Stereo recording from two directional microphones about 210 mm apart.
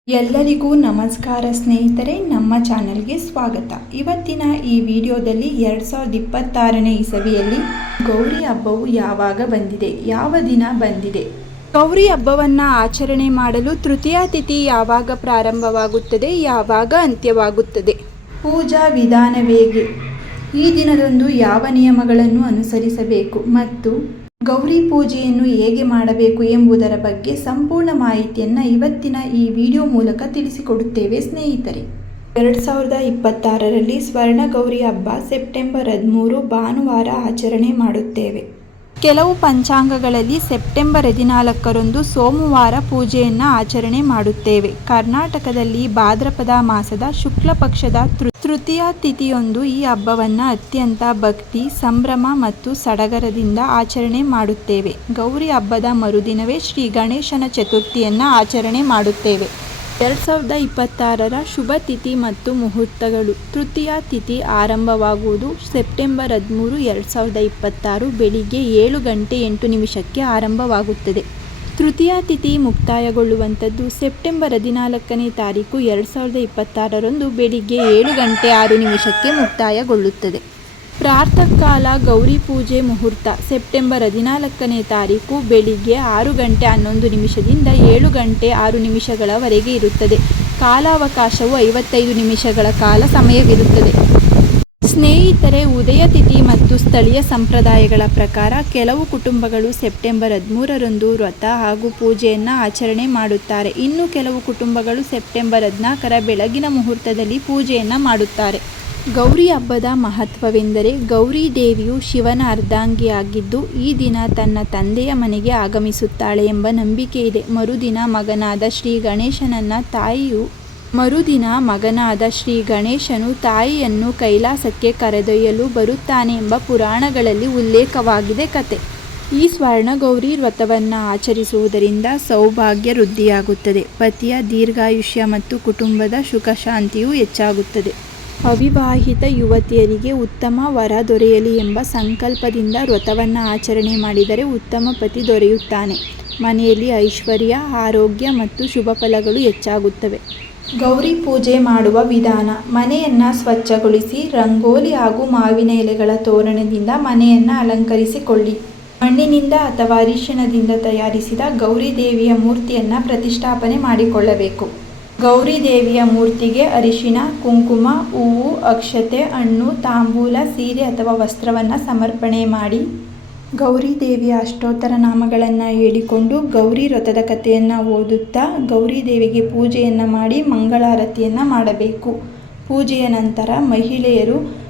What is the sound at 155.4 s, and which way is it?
A woman's voice, 20° left (ahead or behind).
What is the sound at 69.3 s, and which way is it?
Speech, 25° left (ahead or behind).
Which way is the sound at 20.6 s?
20° left (ahead or behind).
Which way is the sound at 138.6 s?
25° left (ahead or behind).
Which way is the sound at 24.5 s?
20° left (ahead or behind).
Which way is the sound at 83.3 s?
25° left (ahead or behind).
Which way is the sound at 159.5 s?
25° left (ahead or behind).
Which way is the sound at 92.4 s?
25° left (ahead or behind).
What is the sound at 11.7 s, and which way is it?
A woman's voice, 25° left (ahead or behind).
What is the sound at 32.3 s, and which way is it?
A woman's voice, 25° left (ahead or behind).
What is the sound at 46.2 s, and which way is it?
A woman's voice, 30° left (ahead or behind).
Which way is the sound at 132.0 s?
40° left (ahead or behind).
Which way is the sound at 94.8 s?
25° left (ahead or behind).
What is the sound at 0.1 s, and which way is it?
A woman's voice, 25° left (ahead or behind).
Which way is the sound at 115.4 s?
25° left (ahead or behind).